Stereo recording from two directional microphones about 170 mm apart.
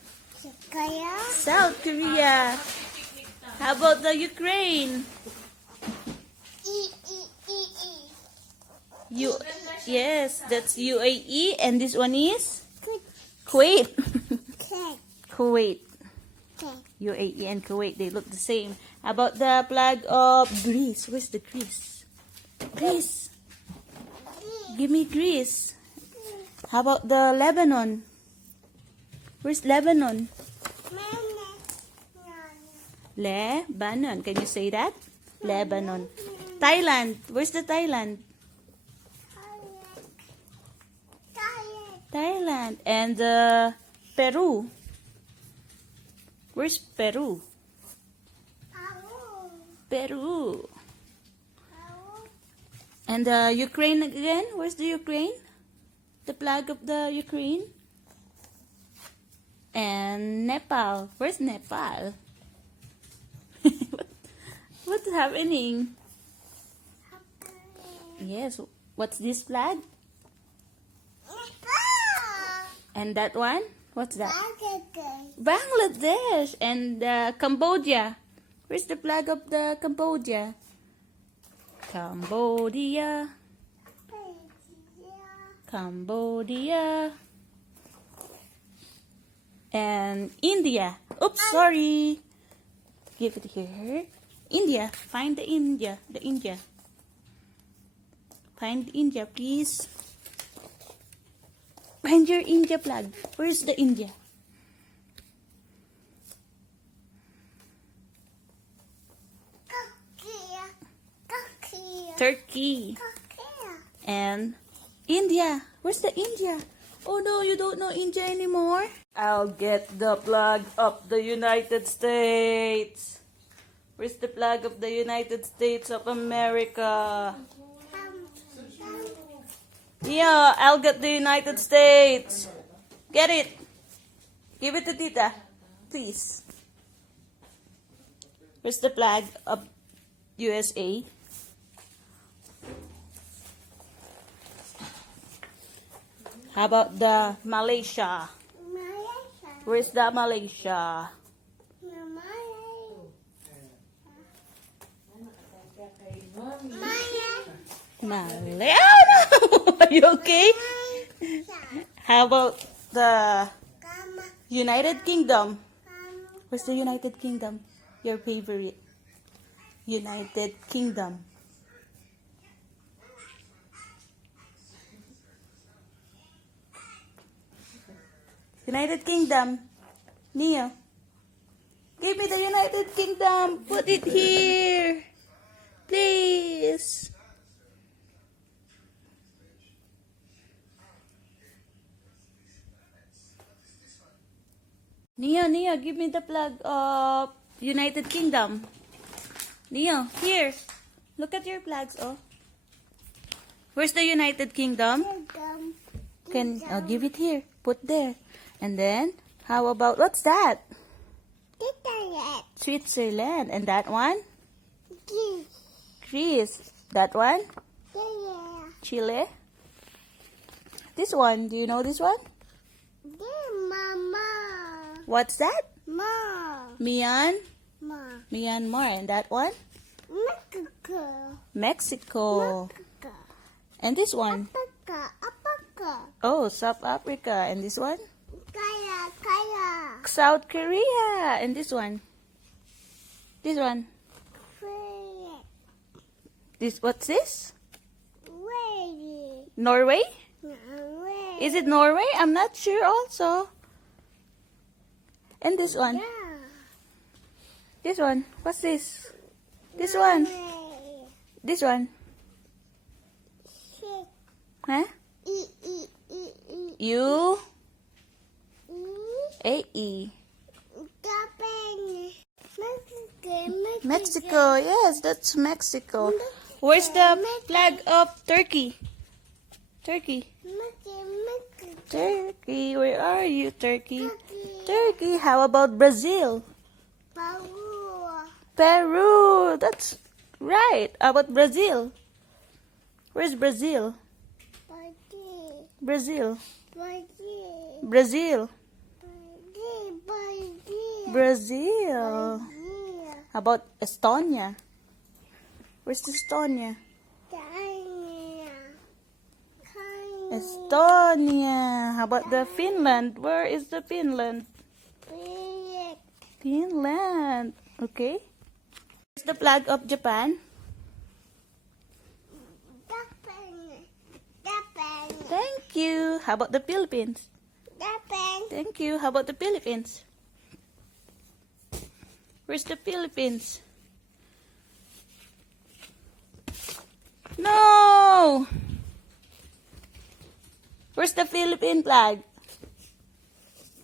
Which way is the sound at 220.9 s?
15° left (ahead or behind).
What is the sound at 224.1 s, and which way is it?
Babbling, 10° left (ahead or behind).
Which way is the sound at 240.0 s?
10° left (ahead or behind).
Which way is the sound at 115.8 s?
15° left (ahead or behind).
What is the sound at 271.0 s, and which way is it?
Child singing, 20° left (ahead or behind).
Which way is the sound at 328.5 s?
5° left (ahead or behind).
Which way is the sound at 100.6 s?
30° right (ahead or behind).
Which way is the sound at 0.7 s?
10° left (ahead or behind).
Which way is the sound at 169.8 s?
20° left (ahead or behind).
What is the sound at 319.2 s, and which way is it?
A woman's voice, 15° right (ahead or behind).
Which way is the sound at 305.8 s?
15° left (ahead or behind).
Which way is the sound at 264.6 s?
15° left (ahead or behind).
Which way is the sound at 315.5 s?
15° left (ahead or behind).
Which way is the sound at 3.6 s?
Centre (ahead or behind).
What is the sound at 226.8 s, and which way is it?
Speech, 25° left (ahead or behind).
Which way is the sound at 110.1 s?
Centre (ahead or behind).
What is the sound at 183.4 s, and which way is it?
Speech, 40° left (ahead or behind).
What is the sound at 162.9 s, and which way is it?
A child's voice, 20° left (ahead or behind).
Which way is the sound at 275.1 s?
25° right (ahead or behind).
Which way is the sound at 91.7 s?
10° right (ahead or behind).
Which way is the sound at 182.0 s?
15° left (ahead or behind).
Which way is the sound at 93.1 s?
10° right (ahead or behind).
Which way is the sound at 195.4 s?
Centre (ahead or behind).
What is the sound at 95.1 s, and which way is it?
Speech, 5° right (ahead or behind).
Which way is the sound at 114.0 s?
5° right (ahead or behind).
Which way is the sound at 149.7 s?
10° left (ahead or behind).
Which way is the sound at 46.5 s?
10° right (ahead or behind).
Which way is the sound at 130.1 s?
Centre (ahead or behind).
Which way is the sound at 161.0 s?
60° left (ahead or behind).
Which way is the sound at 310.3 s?
20° left (ahead or behind).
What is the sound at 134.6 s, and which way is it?
Speech, 15° left (ahead or behind).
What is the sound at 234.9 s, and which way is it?
A woman's voice, 15° left (ahead or behind).